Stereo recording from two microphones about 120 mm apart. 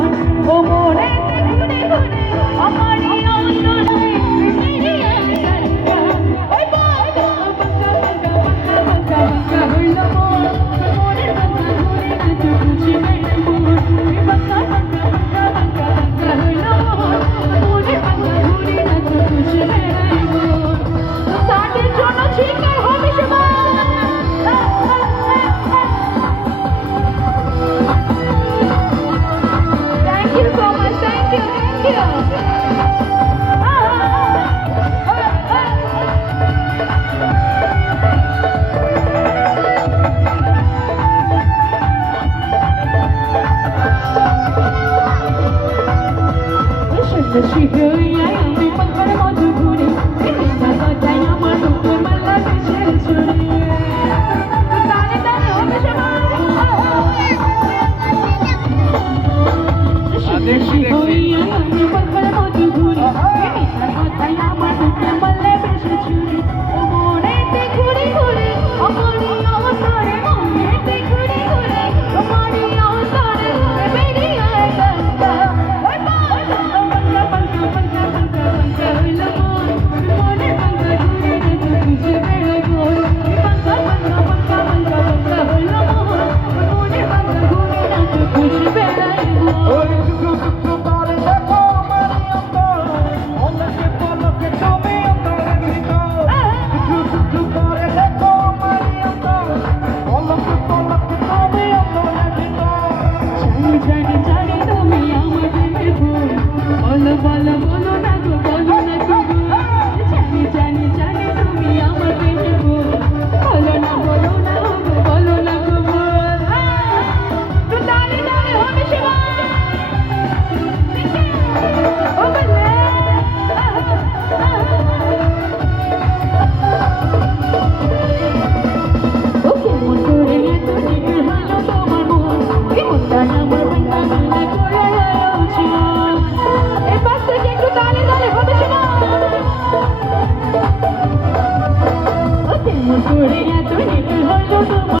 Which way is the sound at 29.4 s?
45° right (ahead or behind).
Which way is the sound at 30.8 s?
5° right (ahead or behind).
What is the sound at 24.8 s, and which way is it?
Music, 75° right (ahead or behind).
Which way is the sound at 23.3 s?
80° right.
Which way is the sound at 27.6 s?
45° right (ahead or behind).